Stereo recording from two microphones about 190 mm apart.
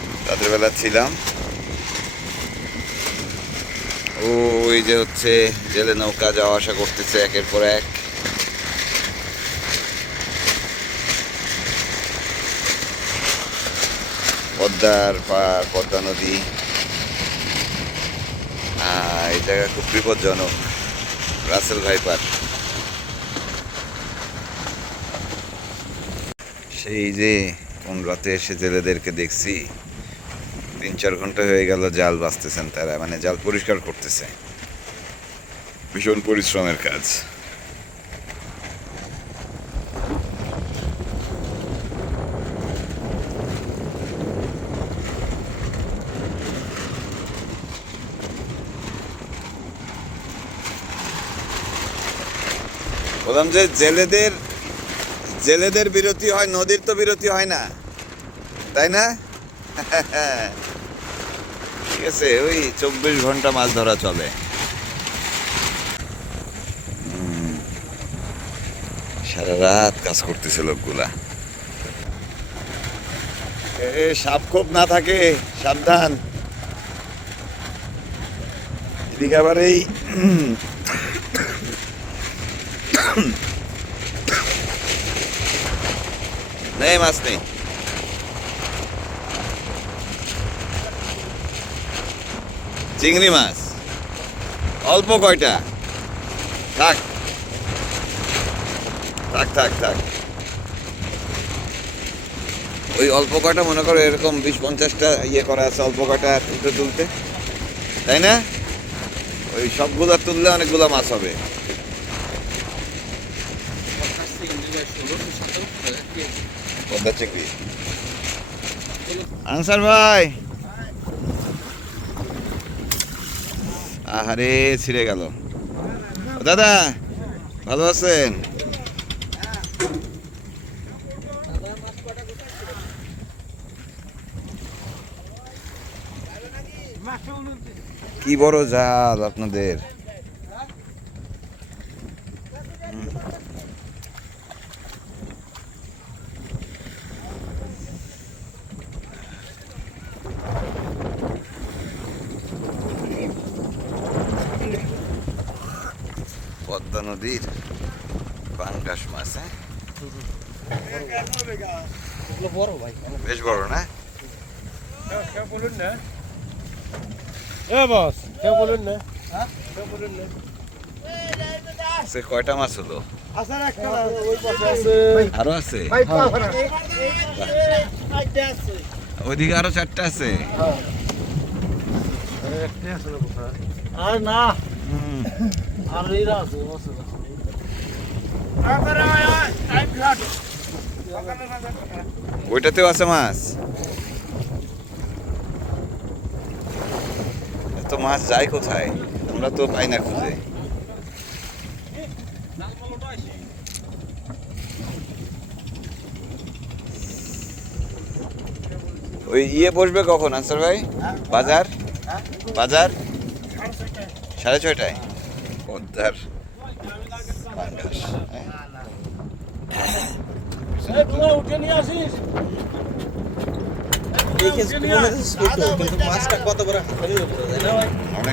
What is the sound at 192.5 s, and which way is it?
Speech, 5° right (ahead or behind).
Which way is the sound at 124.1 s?
5° right (ahead or behind).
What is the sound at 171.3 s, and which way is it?
Vehicle, centre (ahead or behind).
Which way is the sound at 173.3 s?
25° left (ahead or behind).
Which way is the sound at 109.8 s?
10° right (ahead or behind).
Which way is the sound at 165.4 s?
60° right (ahead or behind).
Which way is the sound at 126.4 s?
Centre (ahead or behind).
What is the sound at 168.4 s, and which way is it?
Speech, 25° right (ahead or behind).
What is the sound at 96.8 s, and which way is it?
Speech, 5° right (ahead or behind).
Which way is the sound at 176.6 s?
30° right (ahead or behind).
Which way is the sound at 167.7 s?
35° right (ahead or behind).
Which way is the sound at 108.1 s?
5° right (ahead or behind).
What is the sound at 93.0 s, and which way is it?
Speech, centre (ahead or behind).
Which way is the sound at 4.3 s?
Centre (ahead or behind).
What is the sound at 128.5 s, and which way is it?
Vehicle, 35° left (ahead or behind).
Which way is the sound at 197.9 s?
10° right (ahead or behind).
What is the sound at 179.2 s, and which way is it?
A man's voice, centre (ahead or behind).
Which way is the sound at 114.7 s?
60° right (ahead or behind).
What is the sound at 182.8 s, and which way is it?
Speech, centre (ahead or behind).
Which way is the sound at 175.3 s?
Centre (ahead or behind).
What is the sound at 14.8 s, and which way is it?
Speech, 10° right (ahead or behind).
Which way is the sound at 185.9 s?
5° left (ahead or behind).